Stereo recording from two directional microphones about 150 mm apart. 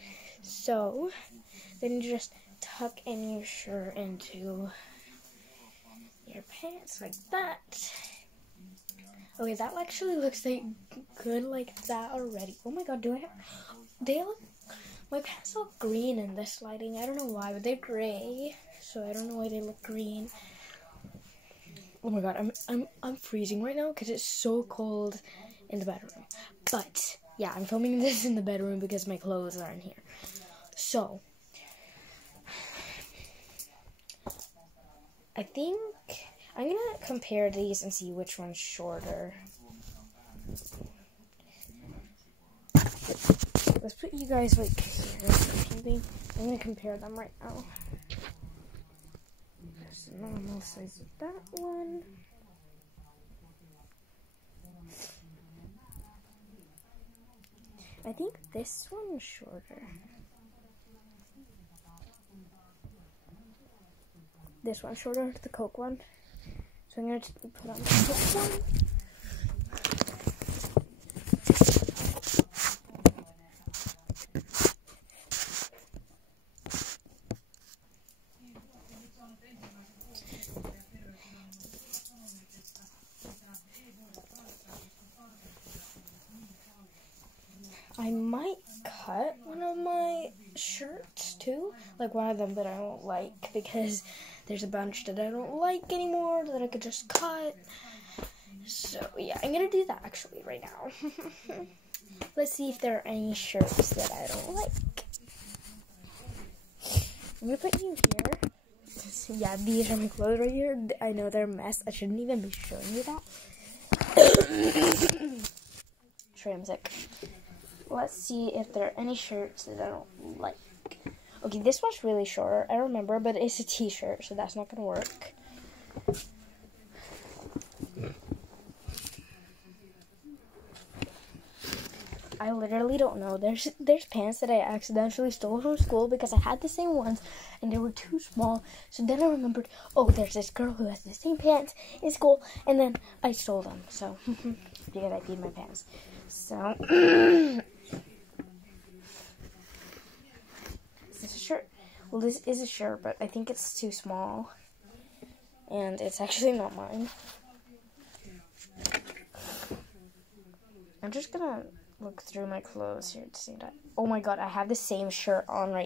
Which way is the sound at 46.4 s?
10° left (ahead or behind).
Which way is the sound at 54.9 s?
15° left (ahead or behind).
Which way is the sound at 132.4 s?
10° right (ahead or behind).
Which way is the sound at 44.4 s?
Centre (ahead or behind).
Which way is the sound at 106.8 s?
30° left (ahead or behind).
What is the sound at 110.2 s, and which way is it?
A woman's voice, 15° left (ahead or behind).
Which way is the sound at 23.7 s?
Centre (ahead or behind).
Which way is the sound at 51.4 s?
25° left (ahead or behind).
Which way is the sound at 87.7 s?
Centre (ahead or behind).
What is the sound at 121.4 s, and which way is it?
Speech, centre (ahead or behind).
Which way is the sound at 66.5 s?
10° left (ahead or behind).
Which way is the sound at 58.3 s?
10° left (ahead or behind).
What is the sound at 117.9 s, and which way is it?
Speech, 10° right (ahead or behind).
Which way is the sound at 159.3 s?
10° left (ahead or behind).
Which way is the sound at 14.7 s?
Centre (ahead or behind).